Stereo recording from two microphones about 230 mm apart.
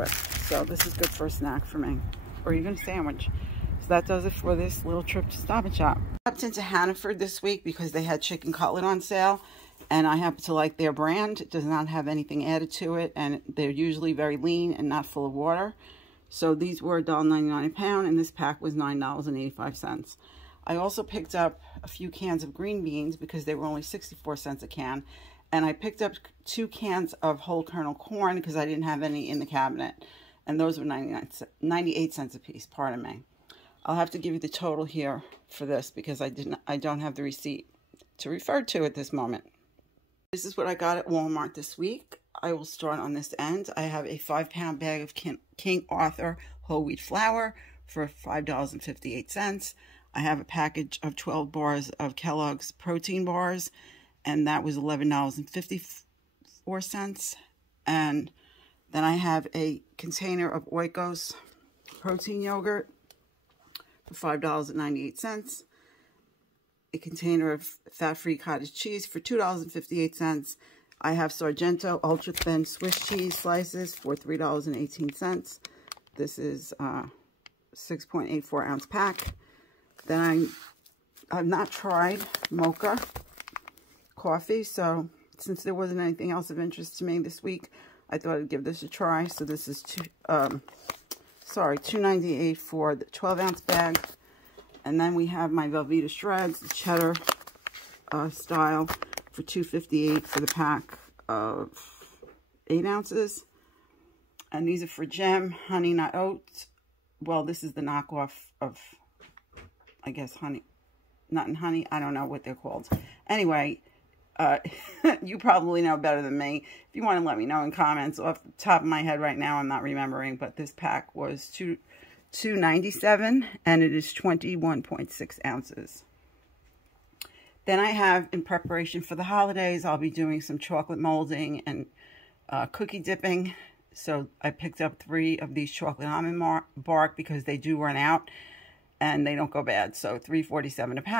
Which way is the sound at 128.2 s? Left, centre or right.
Centre.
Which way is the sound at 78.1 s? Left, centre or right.
Centre.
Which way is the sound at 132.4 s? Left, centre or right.
Centre.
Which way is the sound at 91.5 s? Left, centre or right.
Centre.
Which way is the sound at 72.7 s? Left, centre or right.
Left.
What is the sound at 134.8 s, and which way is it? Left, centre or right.
Speech, centre.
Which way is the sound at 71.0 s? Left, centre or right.
Centre.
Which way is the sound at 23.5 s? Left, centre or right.
Centre.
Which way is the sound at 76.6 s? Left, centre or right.
Centre.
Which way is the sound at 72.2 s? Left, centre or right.
Left.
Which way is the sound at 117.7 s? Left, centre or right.
Centre.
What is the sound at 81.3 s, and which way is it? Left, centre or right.
Speech, centre.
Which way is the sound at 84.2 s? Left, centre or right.
Centre.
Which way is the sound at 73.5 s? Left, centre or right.
Centre.